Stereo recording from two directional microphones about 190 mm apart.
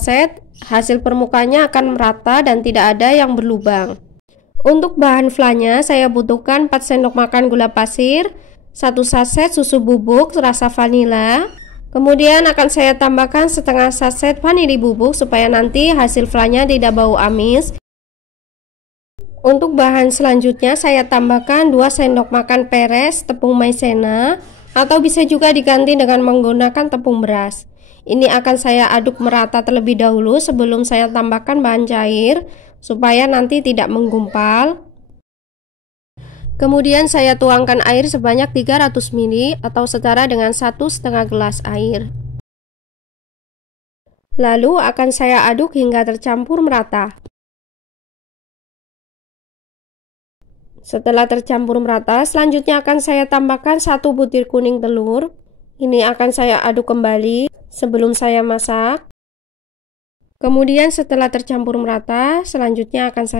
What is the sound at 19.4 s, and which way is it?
Speech, 40° left (ahead or behind).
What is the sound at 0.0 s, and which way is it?
Speech, 40° left (ahead or behind).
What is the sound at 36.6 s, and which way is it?
A woman's voice, 40° left (ahead or behind).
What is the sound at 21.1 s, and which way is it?
A woman's voice, 40° left (ahead or behind).